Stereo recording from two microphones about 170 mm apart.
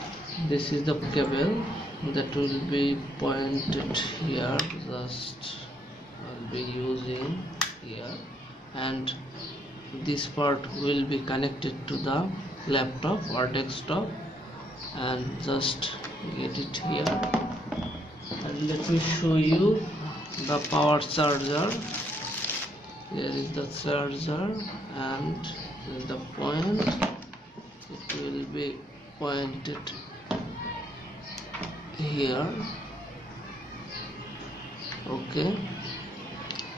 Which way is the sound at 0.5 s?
30° left (ahead or behind).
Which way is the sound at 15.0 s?
30° left (ahead or behind).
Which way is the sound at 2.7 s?
30° left (ahead or behind).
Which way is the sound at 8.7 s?
30° left (ahead or behind).